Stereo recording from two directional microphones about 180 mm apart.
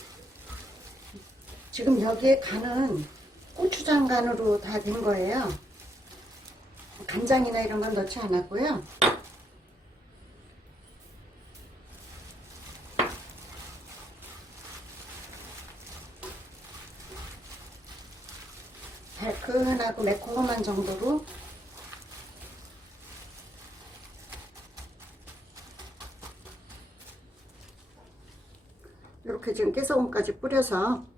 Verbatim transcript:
지금 여기에 간은 고추장 간으로 다 된 거예요. 간장이나 이런 건 넣지 않았고요. 달큰하고 매콤한 정도로 이렇게 지금 깨소금까지 뿌려서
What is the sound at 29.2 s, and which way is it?
Speech, 10° right (ahead or behind).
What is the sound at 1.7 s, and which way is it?
Speech, 25° right (ahead or behind).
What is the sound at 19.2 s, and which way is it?
A woman's voice, 15° right (ahead or behind).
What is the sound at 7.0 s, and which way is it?
Speech, 20° right (ahead or behind).